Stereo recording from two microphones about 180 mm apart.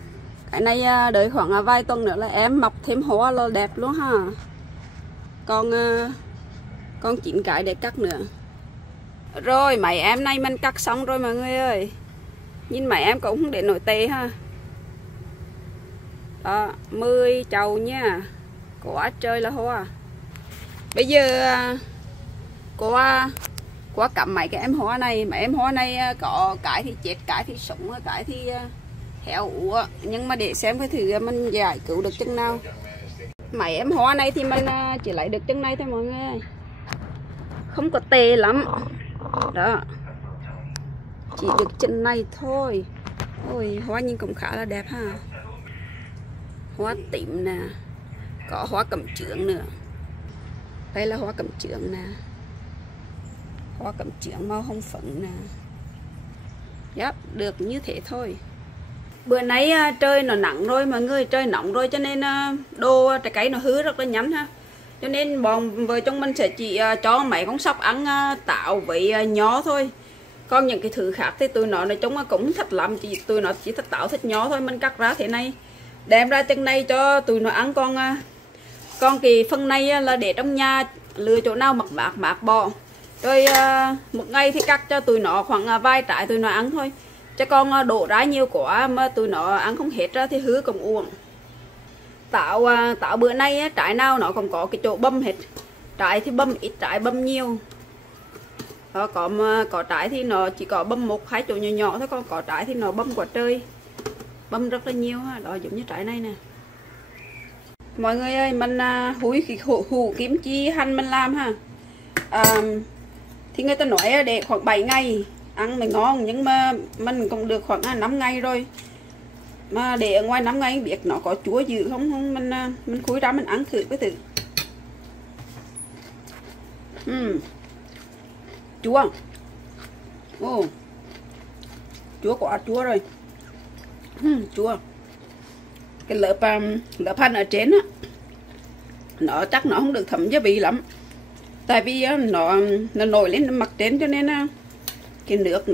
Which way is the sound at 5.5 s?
25° right (ahead or behind).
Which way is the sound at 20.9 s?
5° right (ahead or behind).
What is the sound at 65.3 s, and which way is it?
A woman's voice, 5° right (ahead or behind).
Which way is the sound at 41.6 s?
20° right (ahead or behind).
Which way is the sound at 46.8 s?
5° right (ahead or behind).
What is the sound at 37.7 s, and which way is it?
Speech, 30° right (ahead or behind).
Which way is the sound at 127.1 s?
5° right (ahead or behind).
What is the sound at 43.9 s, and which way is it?
Speech, 5° right (ahead or behind).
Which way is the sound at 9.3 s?
Centre (ahead or behind).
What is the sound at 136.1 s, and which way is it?
Speech, centre (ahead or behind).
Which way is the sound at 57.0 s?
5° right (ahead or behind).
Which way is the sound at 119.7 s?
5° right (ahead or behind).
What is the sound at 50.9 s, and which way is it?
Speech, 5° right (ahead or behind).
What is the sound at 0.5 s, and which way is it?
Speech, 20° right (ahead or behind).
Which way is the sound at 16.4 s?
5° right (ahead or behind).